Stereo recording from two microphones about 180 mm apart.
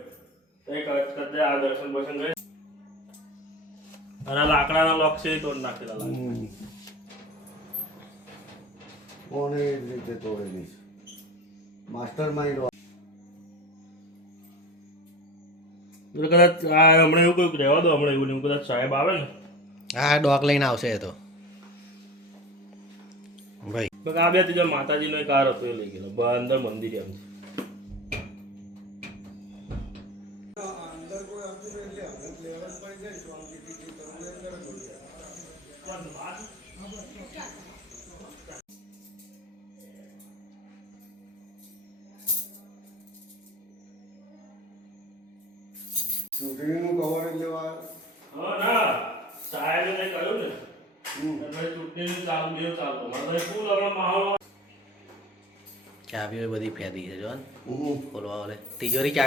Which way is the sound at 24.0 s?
75° right (ahead or behind).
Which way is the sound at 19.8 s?
Centre (ahead or behind).